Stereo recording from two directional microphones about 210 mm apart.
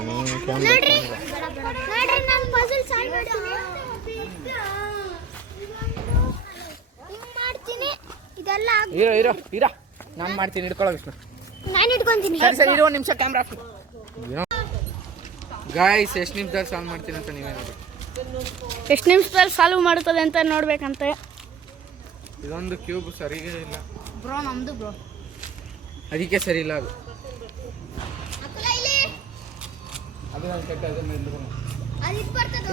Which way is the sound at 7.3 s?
20° right (ahead or behind).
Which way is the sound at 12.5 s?
15° right (ahead or behind).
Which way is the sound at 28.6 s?
40° left (ahead or behind).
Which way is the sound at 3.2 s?
45° left (ahead or behind).